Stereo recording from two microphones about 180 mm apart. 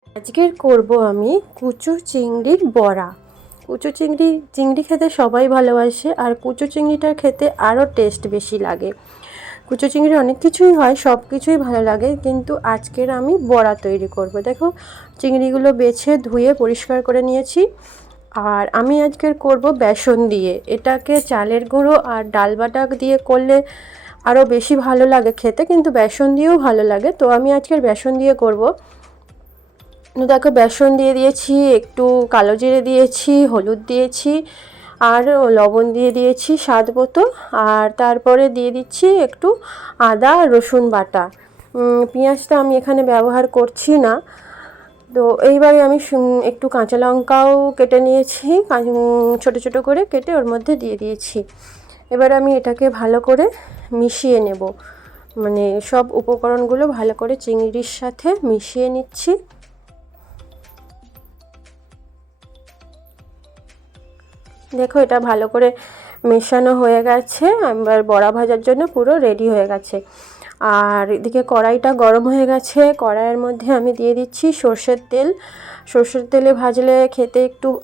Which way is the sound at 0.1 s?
25° right (ahead or behind).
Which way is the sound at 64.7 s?
5° right (ahead or behind).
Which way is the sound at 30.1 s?
Centre (ahead or behind).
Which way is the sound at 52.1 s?
15° right (ahead or behind).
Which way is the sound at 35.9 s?
10° right (ahead or behind).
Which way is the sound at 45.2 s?
10° right (ahead or behind).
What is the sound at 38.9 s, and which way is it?
A woman's voice, 5° right (ahead or behind).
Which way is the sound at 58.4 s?
Centre (ahead or behind).